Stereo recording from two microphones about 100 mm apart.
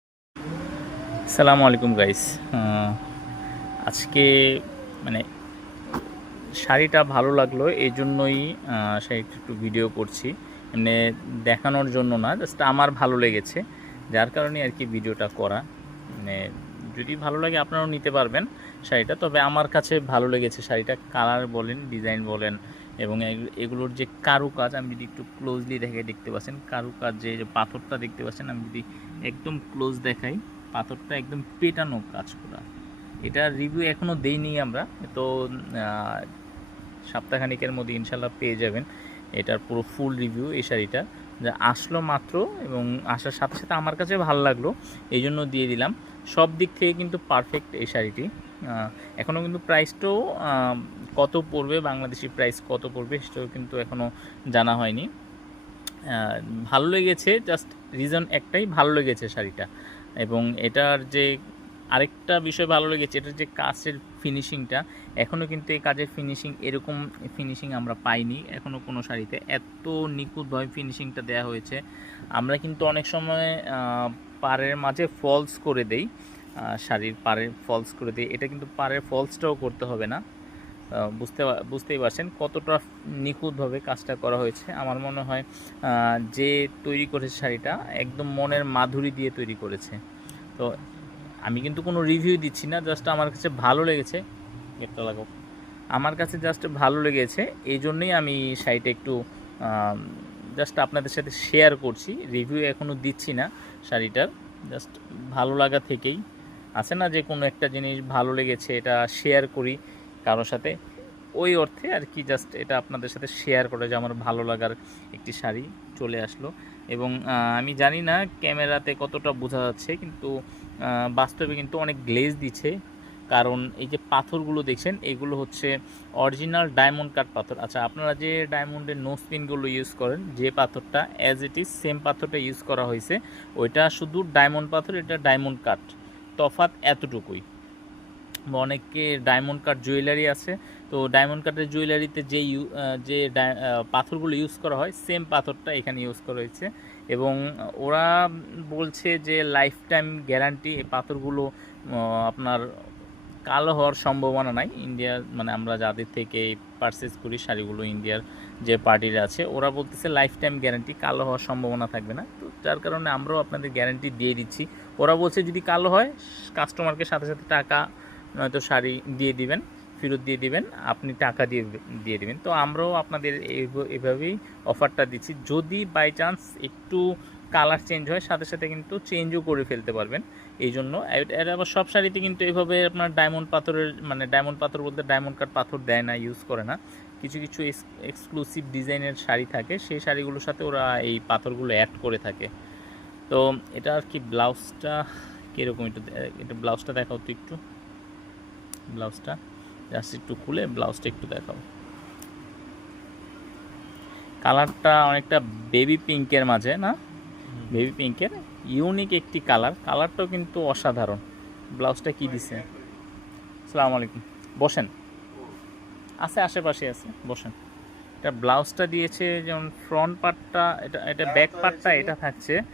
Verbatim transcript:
আসসালামু আলাইকুম গাইস, আজকে মানে শাড়িটা ভালো লাগলো এই জন্যই শাড়িটা একটু ভিডিও করছি, মানে দেখানোর জন্য না, জাস্ট আমার ভালো লেগেছে যার কারণে আর কি ভিডিওটা করা। মানে যদি ভালো লাগে আপনারাও নিতে পারবেন শাড়িটা, তবে আমার কাছে ভালো লেগেছে শাড়িটা, কালার বলেন, ডিজাইন বলেন এবং এগুলোর যে কারুকাজ, আমি যদি একটু ক্লোজলি দেখে দেখতে পাচ্ছেন কারুকাজ, যে পাথরটা দেখতে পাচ্ছেন, আমি যদি একদম ক্লোজ দেখাই, পাথরটা একদম পেটানো কাজ করা। এটা রিভিউ এখনও দেইনি আমরা, তো সপ্তাহখানিকের মধ্যে ইনশাল্লাহ পেয়ে যাবেন এটার পুরো ফুল রিভিউ। এই শাড়িটা যা আসলো মাত্র এবং আসার সাথে সাথে আমার কাছে ভালো লাগলো এই জন্য দিয়ে দিলাম। সব দিক থেকে কিন্তু পারফেক্ট এই শাড়িটি। এখনও কিন্তু প্রাইসটাও কত পড়বে, বাংলাদেশি প্রাইস কত পড়বে সেটাও কিন্তু এখনও জানা হয়নি। ভালো লেগেছে, জাস্ট রিজন একটাই, ভালো লেগেছে শাড়িটা। এবং এটার যে আরেকটা বিষয় ভালো লেগেছে, এটার যে কাজের ফিনিশিংটা, এখনও কিন্তু এই কাজের ফিনিশিং এরকম ফিনিশিং আমরা পাইনি এখনও কোনো শাড়িতে, এত নিখুঁতভাবে ফিনিশিংটা দেওয়া হয়েছে। আমরা কিন্তু অনেক সময় পাড়ের মাঝে ফলস করে দেই, শাড়ির পাড়ের ফলস করে দিই, এটা কিন্তু পাড়ের ফলসটাও করতে হবে না। বুঝতে বুঝতেই পারছেন কতটা নিখুঁতভাবে কাজটা করা হয়েছে। আমার মনে হয় যে তৈরি করেছে শাড়িটা একদম মনের মাধুরী দিয়ে তৈরি করেছে। তো আমি কিন্তু কোনো রিভিউ দিচ্ছি না, জাস্ট আমার কাছে ভালো লেগেছে, একটা লাগাও, আমার কাছে জাস্ট ভালো লেগেছে এই জন্যই আমি শাড়িটা একটু জাস্ট আপনাদের সাথে শেয়ার করছি। রিভিউ এখনও দিচ্ছি না শাড়িটার, জাস্ট ভালো লাগা থেকেই আছে না, যে কোনো একটা জিনিস ভালো লেগেছে এটা শেয়ার করি কারোর সাথে, ওই অর্থে আর কি, জাস্ট এটা আপনাদের সাথে শেয়ার করে যে আমার ভালো লাগার একটি শাড়ি চলে আসলো। এবং আমি জানি না ক্যামেরাতে কতটা বোঝা যাচ্ছে, কিন্তু বাস্তবে কিন্তু অনেক গ্লেজ দিচ্ছে, কারণ এই যে পাথরগুলো দেখছেন এগুলো হচ্ছে অরিজিনাল ডায়মন্ড কাট পাথর। আচ্ছা, আপনারা যে ডায়মন্ডের নোজ পিনগুলো ইউজ করেন, যে পাথরটা অ্যাজ ইট ইজ সেম পাথরটা ইউজ করা হয়েছে, ওইটা শুধু ডায়মন্ড পাথর, এটা ডায়মন্ড কাট, তফাৎ এতটুকুই। অনেকে ডায়মন্ড কাট জুয়েলারি আছে, তো ডায়মন্ড কাটের জুয়েলারিতে যে ইউ যে পাথরগুলো ইউজ করা হয় সেম পাথরটা এখানে ইউজ করা হয়েছে। এবং ওরা বলছে যে লাইফ টাইম গ্যারান্টি, এই পাথরগুলো আপনার কালো হওয়ার সম্ভাবনা নাই। ইন্ডিয়ার মানে আমরা যাদের থেকে পারচেস করি শাড়িগুলো, ইন্ডিয়ার যে পার্টিরা আছে, ওরা বলতেছে লাইফ টাইম গ্যারান্টি, কালো হওয়ার সম্ভাবনা থাকবে না। তো যার কারণে আমরাও আপনাদের গ্যারান্টি দিয়ে দিচ্ছি। ওরা বলছে যদি কালো হয় কাস্টমারকে সাথে সাথে টাকা নয়তো শাড়ি দিয়ে দিবেন, ফেরত দিয়ে দিবেন, আপনি টাকা দিয়ে দিয়ে দিবেন। তো আমরাও আপনাদের এভাবেই অফারটা দিচ্ছি। যদি বাই চান্স একটু কালার চেঞ্জ হয় সাথে সাথে কিন্তু চেঞ্জও করে ফেলতে পারবেন। এই জন্য এটা আবার সব শাড়িতে কিন্তু এইভাবে আপনার ডায়মন্ড পাথরের, মানে ডায়মন্ড পাথর বলতে ডায়মন্ড কাট পাথর দেয় না, ইউজ করে না। কিছু কিছু এক্সক্লুসিভ ডিজাইনের শাড়ি থাকে, সেই শাড়িগুলোর সাথে ওরা এই পাথরগুলো অ্যাড করে থাকে। তো এটা আর কি, ব্লাউজটা কীরকম, একটু এটা ব্লাউজটা দেখাও তো একটু, ব্লাউজটা জাস্ট একটু খুলে ব্লাউজটা একটু দেখাও। কালারটা অনেকটা বেবি পিঙ্কের মাঝে, না বেবি পিঙ্কের ইউনিক একটি কালার, কালারটাও কিন্তু অসাধারণ। ব্লাউজটা কি দিছে? আসসালামু আলাইকুম, বসেন, আছে আশেপাশে আছে, বসেন। এটা ব্লাউজটা দিয়েছে যেমন ফ্রন্ট পার্টটা, এটা এটা ব্যাক পার্টটা এটা থাকছে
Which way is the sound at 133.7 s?
45° left (ahead or behind).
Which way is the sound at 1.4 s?
35° left (ahead or behind).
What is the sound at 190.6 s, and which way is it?
Speech, 40° left (ahead or behind).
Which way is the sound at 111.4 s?
25° left (ahead or behind).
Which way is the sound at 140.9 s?
40° left (ahead or behind).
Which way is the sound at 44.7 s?
30° left (ahead or behind).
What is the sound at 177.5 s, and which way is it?
Speech, 30° left (ahead or behind).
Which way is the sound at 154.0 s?
30° left (ahead or behind).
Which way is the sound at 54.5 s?
50° left (ahead or behind).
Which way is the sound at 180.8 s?
45° left (ahead or behind).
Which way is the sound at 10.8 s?
50° left (ahead or behind).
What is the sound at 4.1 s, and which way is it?
Speech, 40° left (ahead or behind).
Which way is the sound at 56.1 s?
50° left (ahead or behind).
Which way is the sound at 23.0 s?
60° left (ahead or behind).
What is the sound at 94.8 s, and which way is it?
Speech, 55° left (ahead or behind).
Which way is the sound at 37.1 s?
30° left (ahead or behind).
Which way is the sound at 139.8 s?
35° left (ahead or behind).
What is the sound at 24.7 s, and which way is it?
Speech, 25° left (ahead or behind).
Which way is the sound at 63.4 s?
35° left (ahead or behind).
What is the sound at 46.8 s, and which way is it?
Speech, 40° left (ahead or behind).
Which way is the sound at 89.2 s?
30° left (ahead or behind).